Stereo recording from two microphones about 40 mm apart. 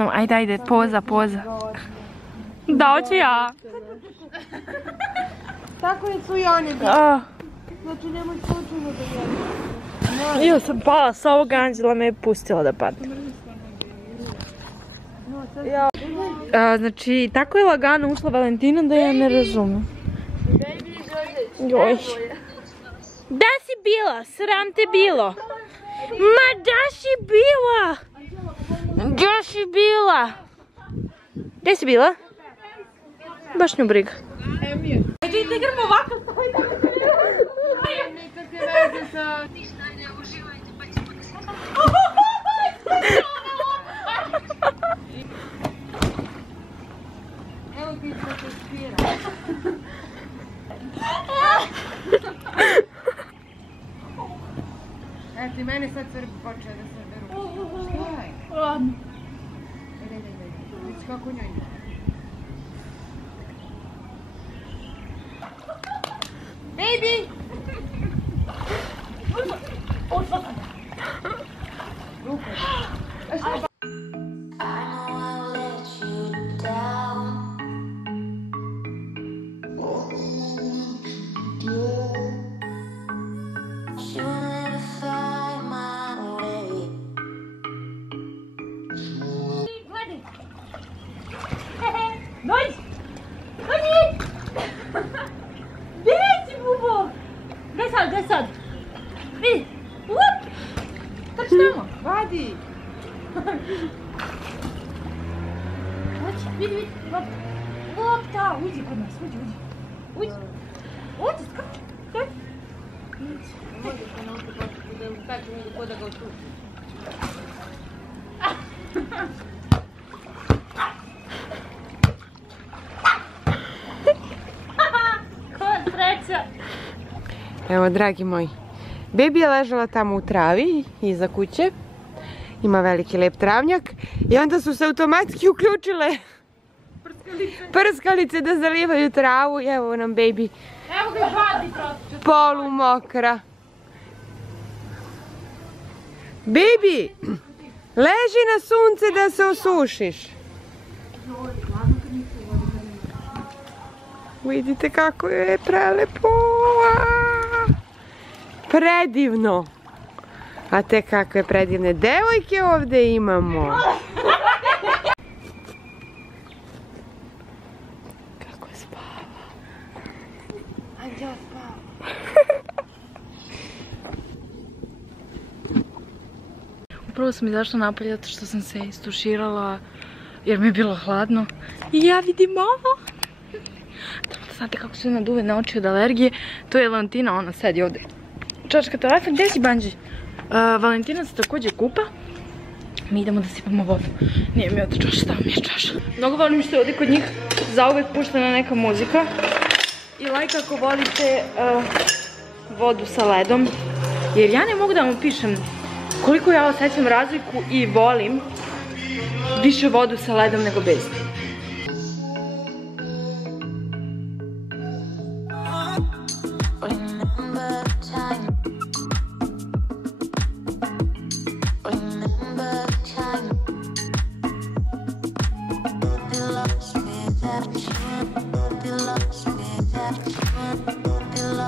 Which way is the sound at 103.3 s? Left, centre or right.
Centre.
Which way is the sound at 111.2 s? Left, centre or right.
Centre.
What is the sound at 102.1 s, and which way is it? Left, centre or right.
Vehicle, centre.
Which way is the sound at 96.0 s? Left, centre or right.
Centre.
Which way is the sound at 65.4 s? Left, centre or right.
Centre.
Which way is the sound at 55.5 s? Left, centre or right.
Left.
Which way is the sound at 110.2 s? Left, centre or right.
Centre.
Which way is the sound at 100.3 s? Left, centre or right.
Centre.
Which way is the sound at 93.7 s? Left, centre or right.
Centre.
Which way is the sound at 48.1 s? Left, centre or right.
Centre.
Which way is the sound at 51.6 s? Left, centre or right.
Centre.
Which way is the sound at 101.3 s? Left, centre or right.
Centre.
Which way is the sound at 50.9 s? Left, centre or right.
Centre.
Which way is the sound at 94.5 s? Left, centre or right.
Centre.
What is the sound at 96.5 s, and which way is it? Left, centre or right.
Whimper, centre.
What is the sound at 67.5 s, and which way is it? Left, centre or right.
Vehicle, centre.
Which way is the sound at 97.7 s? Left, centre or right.
Centre.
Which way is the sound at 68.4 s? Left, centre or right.
Centre.